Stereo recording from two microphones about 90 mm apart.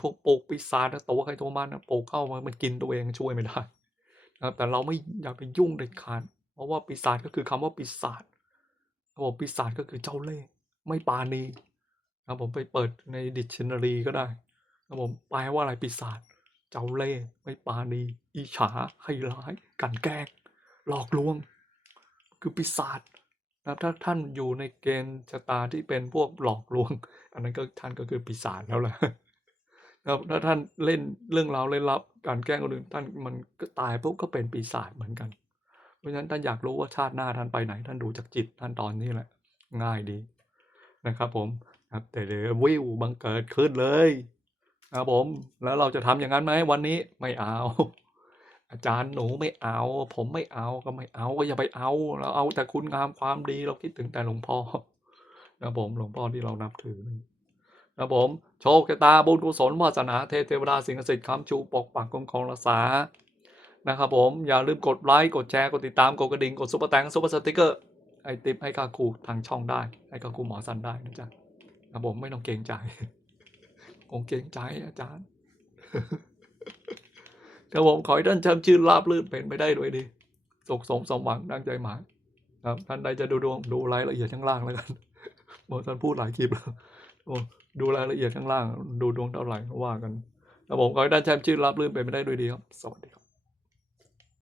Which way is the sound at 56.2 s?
15° right (ahead or behind).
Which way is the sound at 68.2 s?
20° right (ahead or behind).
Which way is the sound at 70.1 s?
20° right (ahead or behind).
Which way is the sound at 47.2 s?
10° right (ahead or behind).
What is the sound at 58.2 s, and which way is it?
Speech, 10° right (ahead or behind).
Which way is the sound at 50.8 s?
20° right (ahead or behind).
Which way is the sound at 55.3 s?
5° right (ahead or behind).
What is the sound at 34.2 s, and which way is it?
Speech, 15° right (ahead or behind).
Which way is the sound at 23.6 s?
15° right (ahead or behind).